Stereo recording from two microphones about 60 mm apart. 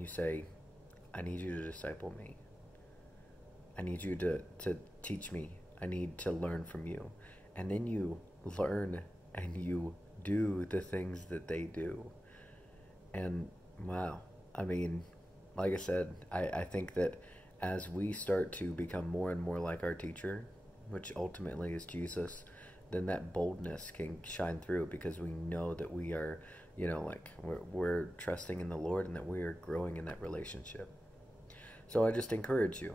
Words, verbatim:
You say, I need you to disciple me. I need you to, to teach me. I need to learn from you. And then you learn and you do the things that they do. And wow, I mean, like I said, I, I think that as we start to become more and more like our teacher, which ultimately is Jesus, then that boldness can shine through, because we know that we are, you know, like we're, we're trusting in the Lord and that we are growing in that relationship. So I just encourage you,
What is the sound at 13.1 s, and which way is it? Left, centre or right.
Speech, left.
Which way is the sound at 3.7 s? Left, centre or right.
Left.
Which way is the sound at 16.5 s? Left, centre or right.
Left.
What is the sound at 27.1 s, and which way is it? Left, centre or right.
Speech, centre.